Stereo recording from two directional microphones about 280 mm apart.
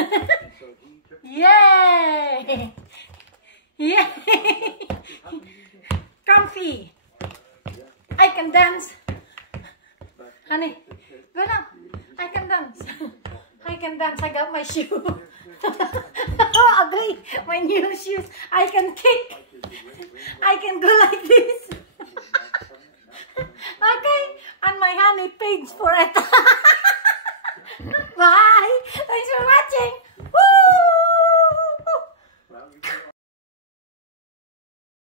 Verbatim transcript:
Yay! Yay! Comfy. I can dance. Honey, go down. I can dance. I can dance. I got my shoe. Oh, ugly. My new shoes. I can kick. I can go like this. Okay. And my honey pays for it. Bye. Thanks for watching. Woo!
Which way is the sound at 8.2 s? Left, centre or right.
Left.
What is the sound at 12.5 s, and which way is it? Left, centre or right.
Speech, left.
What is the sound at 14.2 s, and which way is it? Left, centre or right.
Speech, left.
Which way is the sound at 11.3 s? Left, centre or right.
Left.